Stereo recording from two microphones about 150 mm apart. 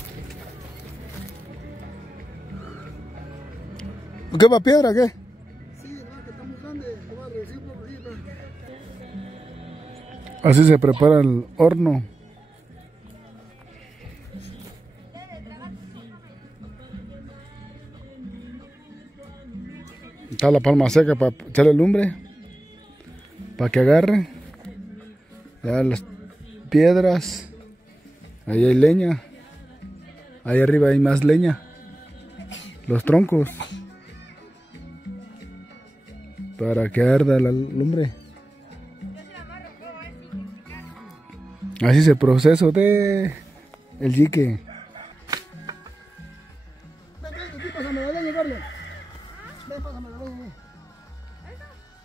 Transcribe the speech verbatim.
¿Qué va piedra, qué? Sí, hermano, que está muy grande, lo va a reducir por arriba. Así se prepara el horno. Está la palma seca para echarle lumbre, para que agarre. Ya las piedras, ahí hay leña, ahí arriba hay más leña, los troncos, para que arda la lumbre. Así es el proceso de el yique. Ven, ven, aquí pásame la leña, Carlos. Ven, pásame la leña.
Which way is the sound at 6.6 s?
15° left (ahead or behind).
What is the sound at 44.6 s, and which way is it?
Chicken, 40° right (ahead or behind).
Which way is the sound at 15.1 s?
25° right (ahead or behind).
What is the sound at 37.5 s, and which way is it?
Speech, 35° left (ahead or behind).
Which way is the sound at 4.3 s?
30° left (ahead or behind).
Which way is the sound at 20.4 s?
5° left (ahead or behind).